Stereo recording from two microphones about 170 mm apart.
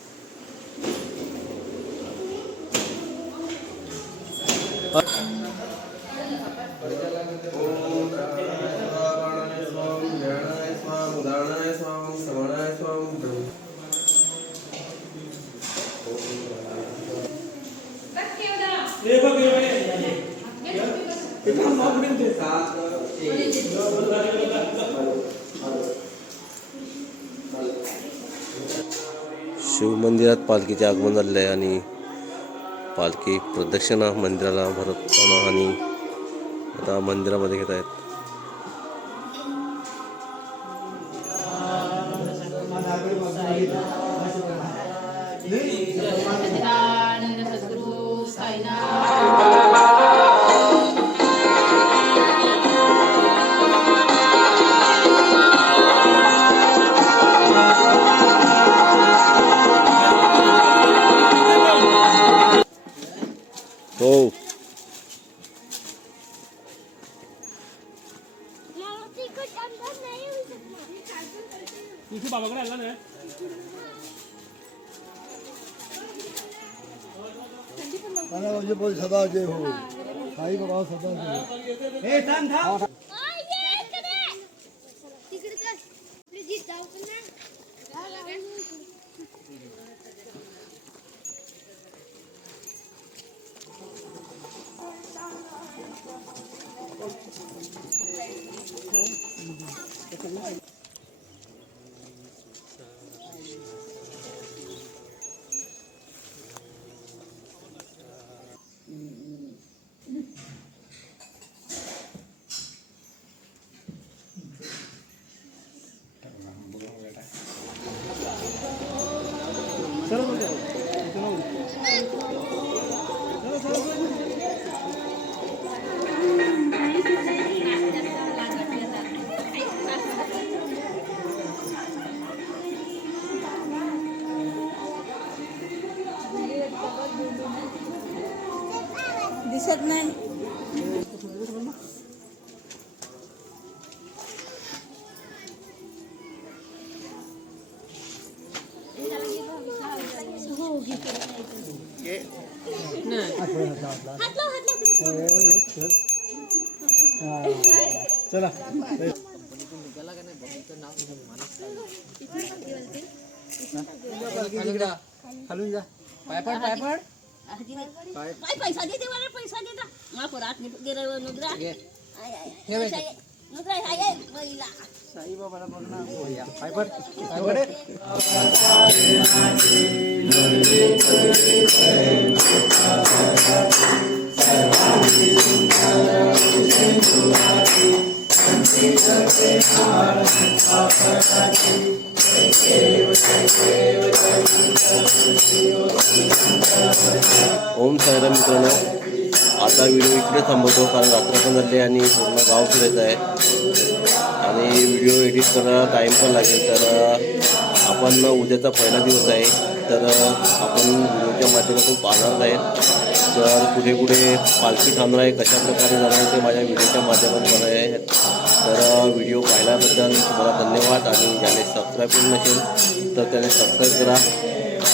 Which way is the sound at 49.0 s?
Centre (ahead or behind).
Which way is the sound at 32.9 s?
20° left (ahead or behind).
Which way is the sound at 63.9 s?
5° left (ahead or behind).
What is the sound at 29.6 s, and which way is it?
A man's voice, 15° left (ahead or behind).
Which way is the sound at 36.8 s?
15° left (ahead or behind).